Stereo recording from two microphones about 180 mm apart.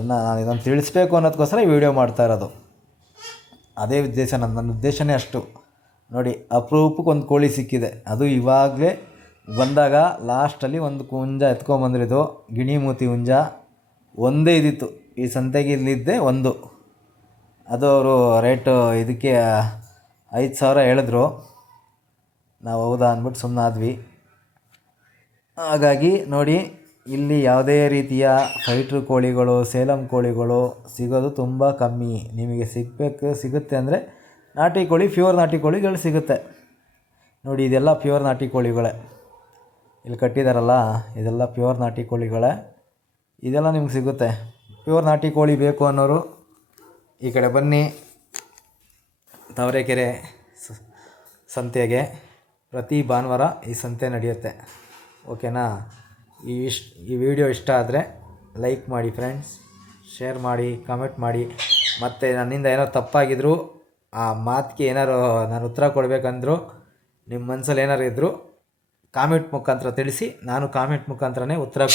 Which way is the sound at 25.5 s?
10° left (ahead or behind).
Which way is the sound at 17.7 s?
5° left (ahead or behind).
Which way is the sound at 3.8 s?
5° left (ahead or behind).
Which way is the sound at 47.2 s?
30° left (ahead or behind).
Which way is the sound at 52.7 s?
10° left (ahead or behind).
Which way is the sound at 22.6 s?
10° left (ahead or behind).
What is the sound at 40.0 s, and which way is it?
Speech, 10° left (ahead or behind).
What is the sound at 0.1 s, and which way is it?
Speech, 5° left (ahead or behind).